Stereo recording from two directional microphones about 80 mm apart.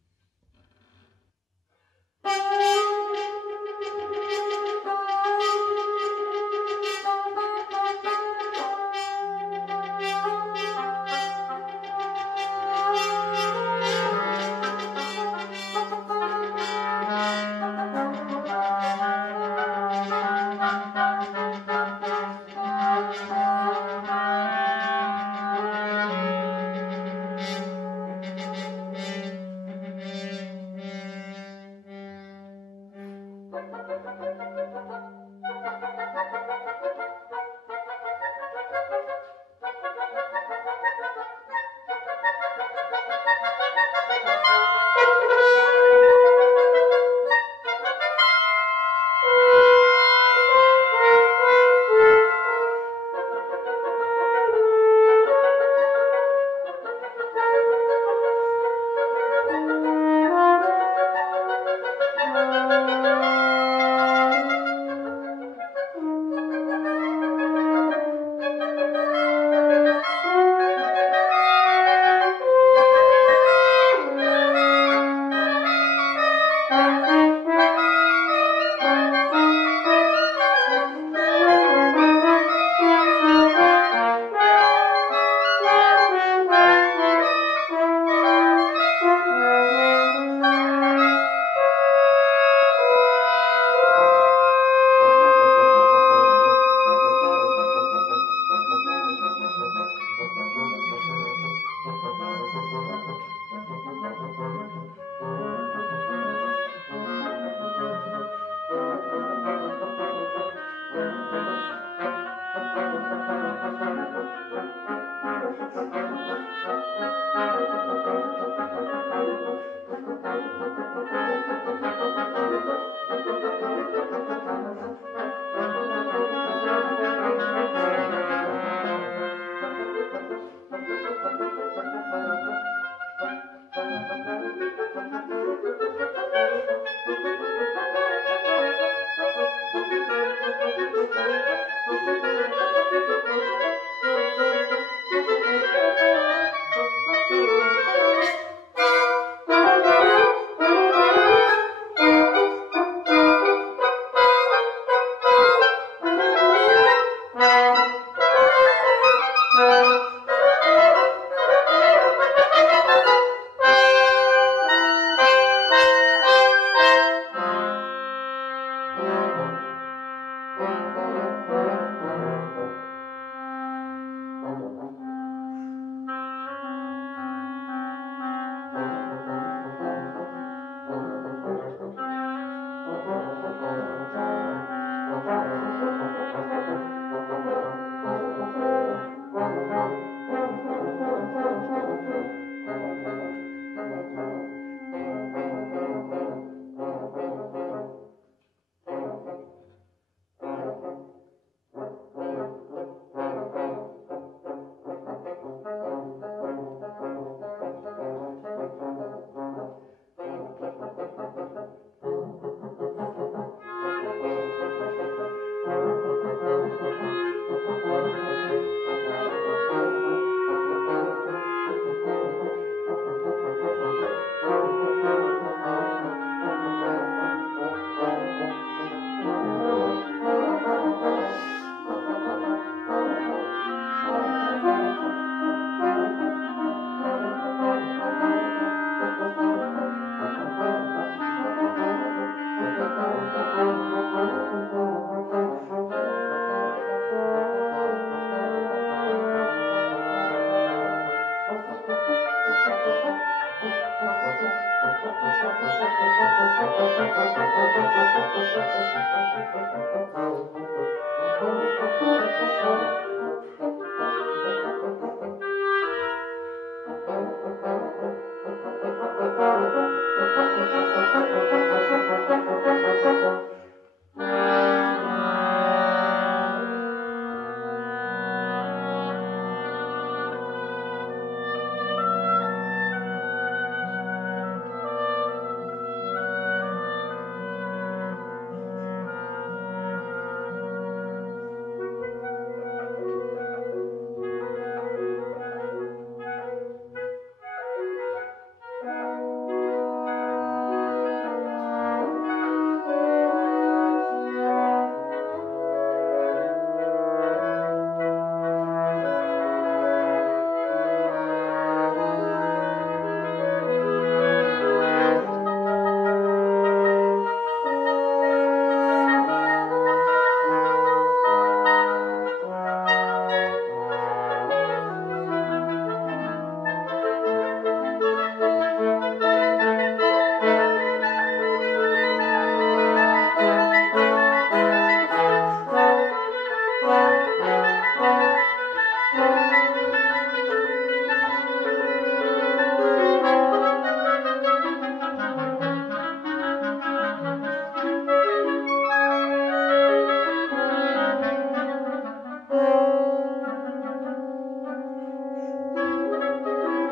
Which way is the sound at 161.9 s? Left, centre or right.
Centre.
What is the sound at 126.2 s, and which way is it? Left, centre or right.
Brass instrument, right.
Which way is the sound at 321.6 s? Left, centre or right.
Left.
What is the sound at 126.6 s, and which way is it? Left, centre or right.
Brass instrument, left.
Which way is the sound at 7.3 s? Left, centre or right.
Centre.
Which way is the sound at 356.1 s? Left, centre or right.
Centre.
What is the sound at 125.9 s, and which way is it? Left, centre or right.
Music, centre.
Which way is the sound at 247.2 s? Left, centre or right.
Centre.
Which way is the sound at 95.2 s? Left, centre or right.
Centre.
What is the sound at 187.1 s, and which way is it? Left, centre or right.
Brass instrument, centre.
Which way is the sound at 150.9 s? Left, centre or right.
Left.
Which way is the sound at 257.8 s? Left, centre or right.
Left.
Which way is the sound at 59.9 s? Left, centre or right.
Centre.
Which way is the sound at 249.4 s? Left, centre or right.
Right.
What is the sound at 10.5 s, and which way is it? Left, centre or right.
Brass instrument, centre.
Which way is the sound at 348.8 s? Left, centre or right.
Left.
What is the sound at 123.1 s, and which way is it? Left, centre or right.
Music, left.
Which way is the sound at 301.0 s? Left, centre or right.
Right.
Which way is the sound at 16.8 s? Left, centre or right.
Left.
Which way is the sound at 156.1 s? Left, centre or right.
Left.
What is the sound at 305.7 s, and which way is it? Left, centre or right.
Music, left.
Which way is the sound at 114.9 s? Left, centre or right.
Centre.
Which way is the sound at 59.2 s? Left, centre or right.
Centre.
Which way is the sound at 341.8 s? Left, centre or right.
Left.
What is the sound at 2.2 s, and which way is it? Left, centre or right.
Wind instrument, centre.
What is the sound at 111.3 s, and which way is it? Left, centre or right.
Brass instrument, right.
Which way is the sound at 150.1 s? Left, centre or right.
Left.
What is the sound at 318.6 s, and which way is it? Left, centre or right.
Brass instrument, centre.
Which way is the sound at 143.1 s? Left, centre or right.
Left.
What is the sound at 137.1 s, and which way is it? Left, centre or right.
Music, left.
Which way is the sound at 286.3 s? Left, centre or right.
Left.